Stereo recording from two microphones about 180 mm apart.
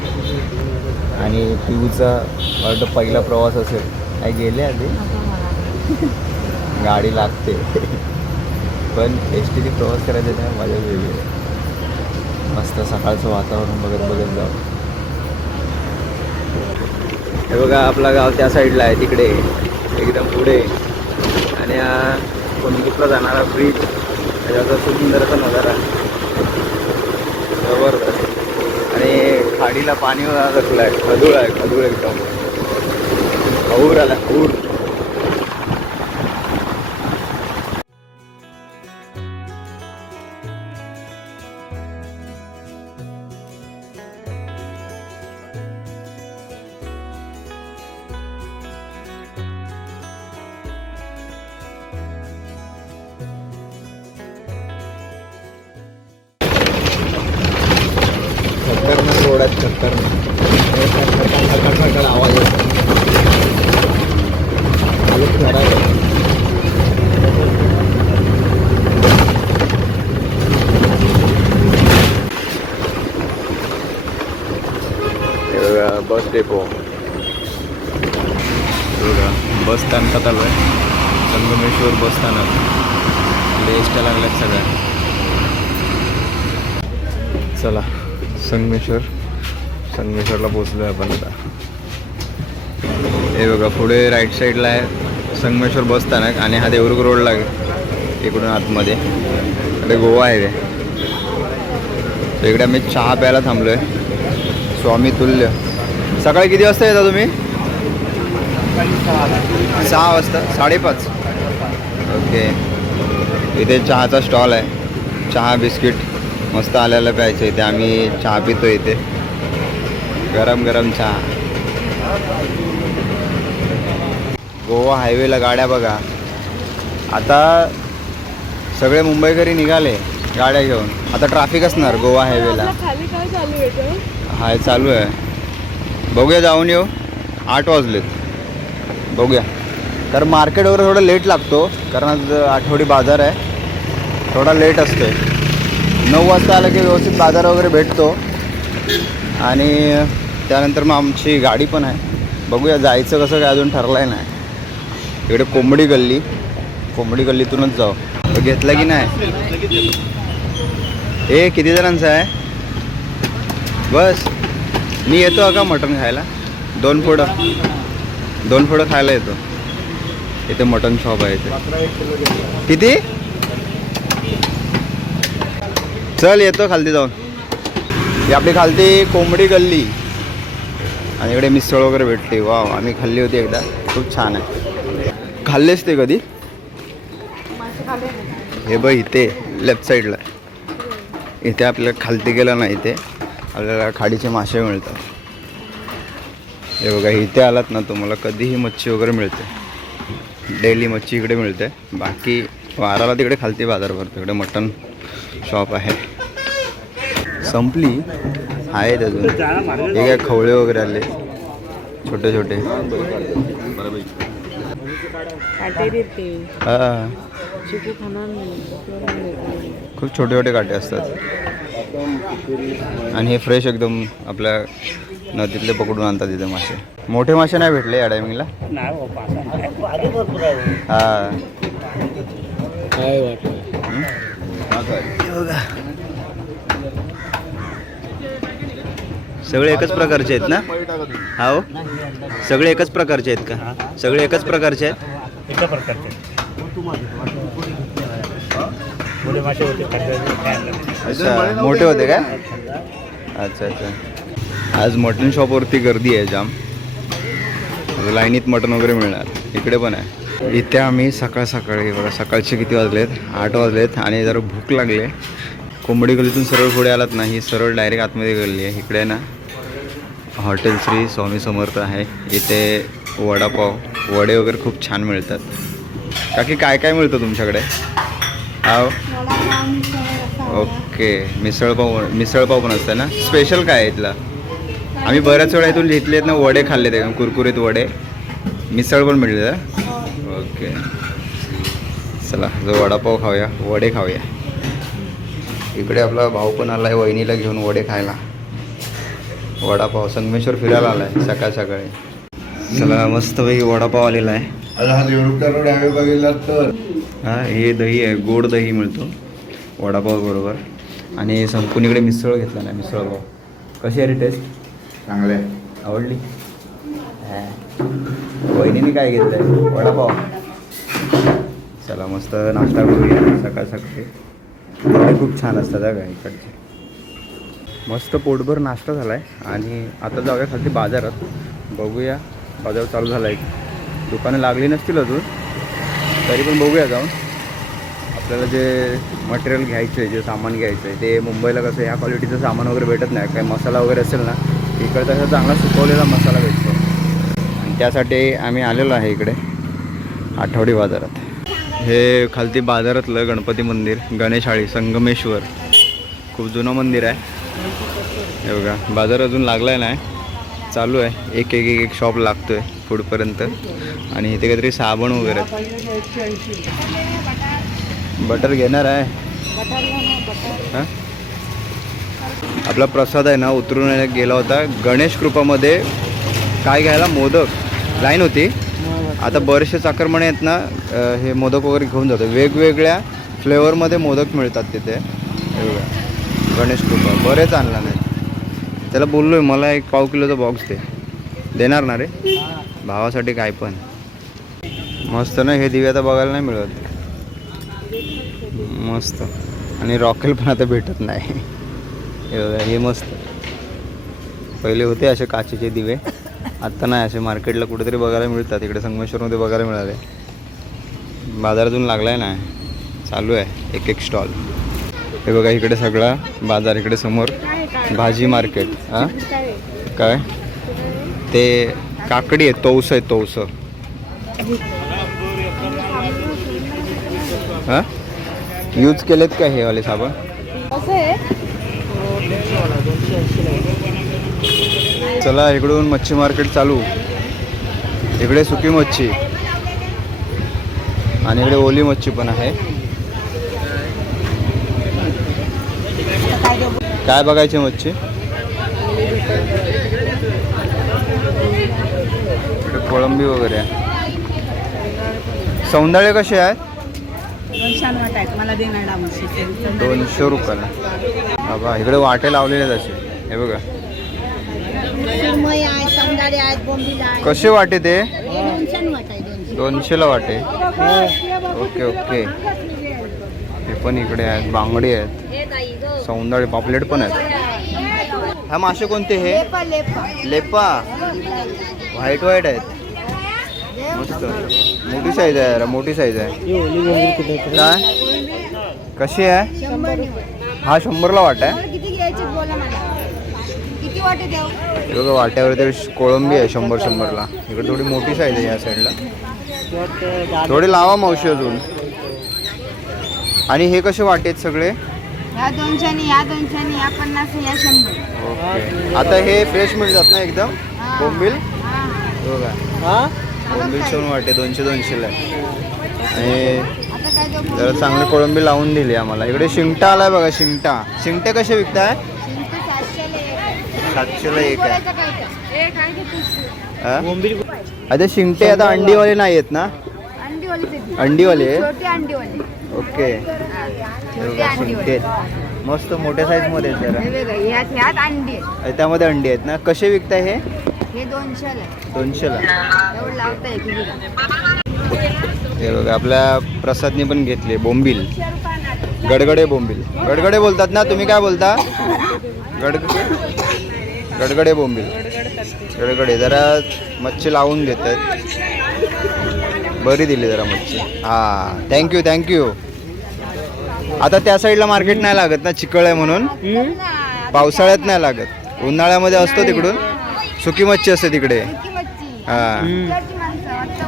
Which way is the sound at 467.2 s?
10° right (ahead or behind).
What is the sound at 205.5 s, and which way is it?
Speech, 5° right (ahead or behind).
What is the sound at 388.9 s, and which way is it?
Speech, 5° right (ahead or behind).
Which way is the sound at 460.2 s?
5° right (ahead or behind).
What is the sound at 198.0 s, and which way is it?
Speech, centre (ahead or behind).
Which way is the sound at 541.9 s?
15° left (ahead or behind).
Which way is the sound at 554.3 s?
5° left (ahead or behind).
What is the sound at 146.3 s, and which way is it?
Speech, 25° right (ahead or behind).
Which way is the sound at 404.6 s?
5° right (ahead or behind).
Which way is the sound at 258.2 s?
10° left (ahead or behind).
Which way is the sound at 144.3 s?
10° right (ahead or behind).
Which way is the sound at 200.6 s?
5° left (ahead or behind).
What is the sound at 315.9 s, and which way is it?
Speech, 15° right (ahead or behind).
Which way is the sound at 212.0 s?
5° right (ahead or behind).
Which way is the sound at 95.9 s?
Centre (ahead or behind).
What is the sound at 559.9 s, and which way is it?
A man's voice, 5° right (ahead or behind).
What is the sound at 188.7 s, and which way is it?
Speech, 10° left (ahead or behind).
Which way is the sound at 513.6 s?
20° left (ahead or behind).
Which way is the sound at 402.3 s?
5° right (ahead or behind).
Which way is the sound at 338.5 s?
10° right (ahead or behind).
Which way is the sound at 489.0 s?
10° right (ahead or behind).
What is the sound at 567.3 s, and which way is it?
A man's voice, centre (ahead or behind).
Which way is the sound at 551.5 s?
30° left (ahead or behind).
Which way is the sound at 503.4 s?
5° right (ahead or behind).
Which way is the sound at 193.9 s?
20° right (ahead or behind).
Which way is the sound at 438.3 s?
10° right (ahead or behind).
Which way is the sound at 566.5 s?
55° right (ahead or behind).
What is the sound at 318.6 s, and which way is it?
Speech, 15° right (ahead or behind).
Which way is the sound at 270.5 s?
5° right (ahead or behind).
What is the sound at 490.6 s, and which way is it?
Speech, 10° right (ahead or behind).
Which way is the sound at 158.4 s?
5° left (ahead or behind).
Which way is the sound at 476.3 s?
5° right (ahead or behind).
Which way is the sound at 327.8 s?
5° right (ahead or behind).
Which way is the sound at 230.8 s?
15° right (ahead or behind).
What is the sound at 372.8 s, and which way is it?
Speech, 5° left (ahead or behind).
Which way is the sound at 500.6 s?
Centre (ahead or behind).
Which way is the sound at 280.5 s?
5° right (ahead or behind).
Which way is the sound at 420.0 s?
10° right (ahead or behind).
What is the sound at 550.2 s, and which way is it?
A man's voice, centre (ahead or behind).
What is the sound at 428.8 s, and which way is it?
Speech, 20° right (ahead or behind).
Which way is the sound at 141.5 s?
20° right (ahead or behind).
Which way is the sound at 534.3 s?
Centre (ahead or behind).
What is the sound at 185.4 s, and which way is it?
Speech, 5° left (ahead or behind).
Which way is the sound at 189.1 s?
10° right (ahead or behind).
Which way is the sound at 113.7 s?
Centre (ahead or behind).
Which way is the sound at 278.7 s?
Centre (ahead or behind).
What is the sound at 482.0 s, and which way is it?
Speech, 5° left (ahead or behind).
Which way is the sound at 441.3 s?
15° right (ahead or behind).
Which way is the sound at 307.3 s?
5° right (ahead or behind).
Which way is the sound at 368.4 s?
5° left (ahead or behind).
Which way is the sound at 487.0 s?
20° left (ahead or behind).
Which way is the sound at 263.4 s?
Centre (ahead or behind).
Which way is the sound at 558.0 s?
60° right (ahead or behind).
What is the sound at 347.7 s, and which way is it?
Speech, 5° right (ahead or behind).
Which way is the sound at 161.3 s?
Centre (ahead or behind).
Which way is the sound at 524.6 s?
25° left (ahead or behind).